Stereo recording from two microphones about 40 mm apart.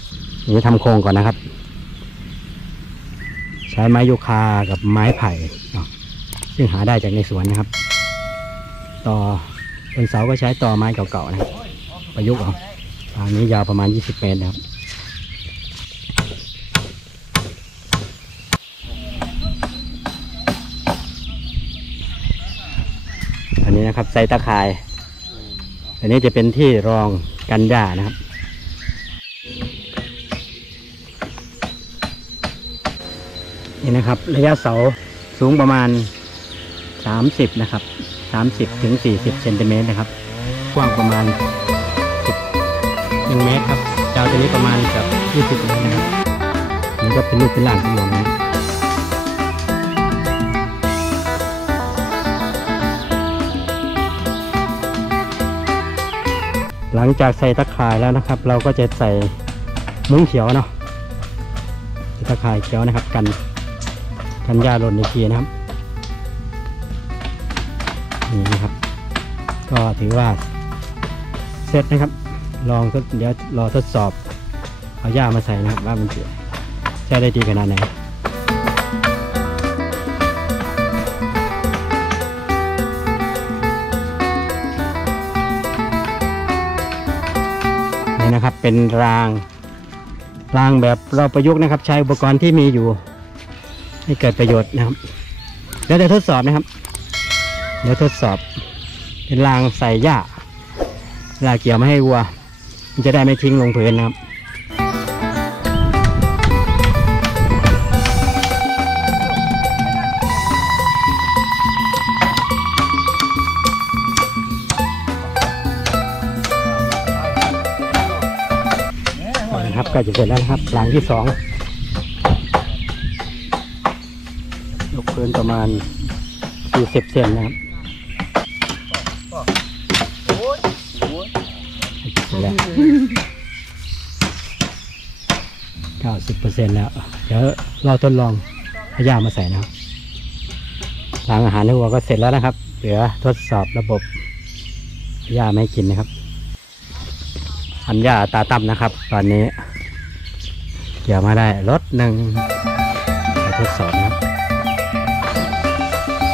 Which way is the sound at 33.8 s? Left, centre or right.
Centre.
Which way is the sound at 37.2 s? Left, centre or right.
Centre.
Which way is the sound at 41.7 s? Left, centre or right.
Centre.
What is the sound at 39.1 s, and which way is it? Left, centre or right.
Speech, left.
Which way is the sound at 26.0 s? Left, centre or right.
Centre.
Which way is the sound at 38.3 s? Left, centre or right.
Right.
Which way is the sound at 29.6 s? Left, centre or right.
Centre.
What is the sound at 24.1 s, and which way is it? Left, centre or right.
Speech, centre.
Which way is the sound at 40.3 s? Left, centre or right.
Left.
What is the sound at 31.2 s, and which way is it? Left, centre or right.
Music, centre.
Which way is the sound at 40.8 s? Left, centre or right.
Centre.